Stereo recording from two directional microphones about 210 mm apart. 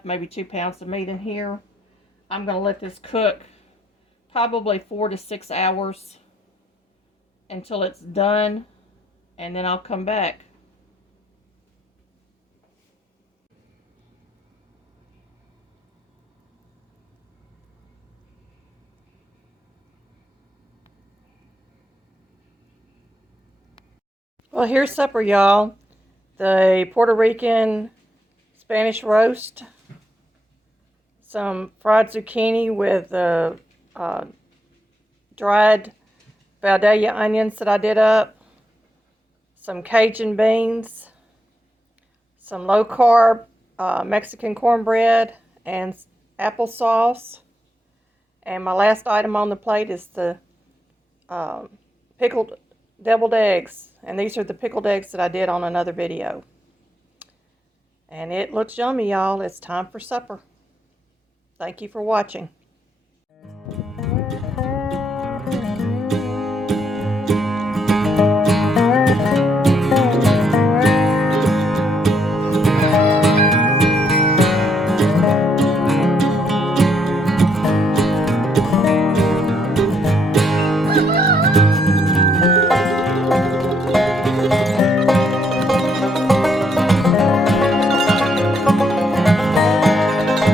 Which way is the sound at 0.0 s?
30° left (ahead or behind).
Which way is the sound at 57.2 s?
10° right (ahead or behind).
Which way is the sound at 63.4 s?
Centre (ahead or behind).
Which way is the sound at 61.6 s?
10° right (ahead or behind).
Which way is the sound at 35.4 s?
10° right (ahead or behind).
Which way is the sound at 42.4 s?
5° right (ahead or behind).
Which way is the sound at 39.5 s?
5° right (ahead or behind).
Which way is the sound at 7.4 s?
30° left (ahead or behind).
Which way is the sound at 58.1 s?
5° right (ahead or behind).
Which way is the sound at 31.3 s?
5° right (ahead or behind).